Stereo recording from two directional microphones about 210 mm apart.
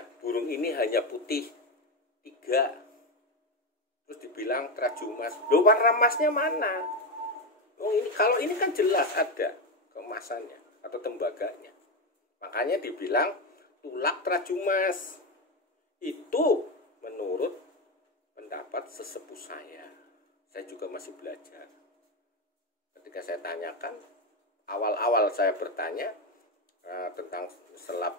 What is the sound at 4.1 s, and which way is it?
Speech, 45° left (ahead or behind).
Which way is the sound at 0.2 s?
45° left (ahead or behind).